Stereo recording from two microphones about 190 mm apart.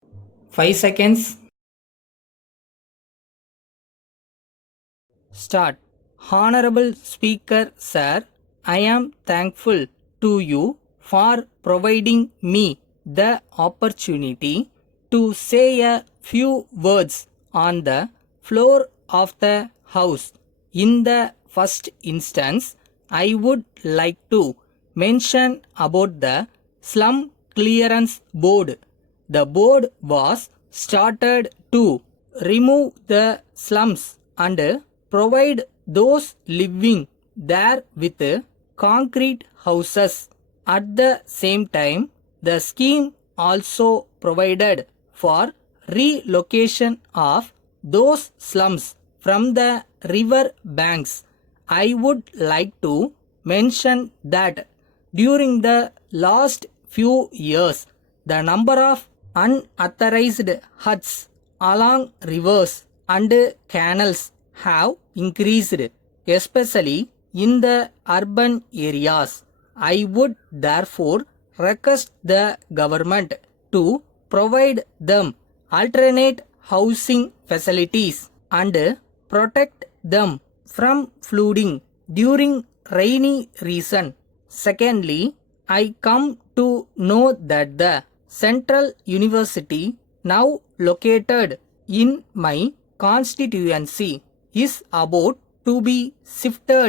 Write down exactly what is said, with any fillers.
five seconds. Start. Honorable Speaker Sir, I am thankful to you for providing me the opportunity to say a few words on the floor of the House. In the first instance, I would like to mention about the Slum Clearance Board. The board was started to remove the slums and provide those living there with concrete houses. At the same time, the scheme also provided for relocation of those slums from the river banks. I would like to mention that during the last few years, the number of unauthorized huts along rivers and canals have increased, especially in the urban areas. I would therefore request the government to provide them alternate housing facilities and protect them from flooding during rainy season. Secondly, I come to know that the Central University, now located in my constituency, is about to be shifted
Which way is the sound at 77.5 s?
45° left (ahead or behind).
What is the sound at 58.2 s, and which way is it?
Speech, 45° left (ahead or behind).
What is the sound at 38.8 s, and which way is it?
Speech, 50° left (ahead or behind).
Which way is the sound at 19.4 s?
55° left (ahead or behind).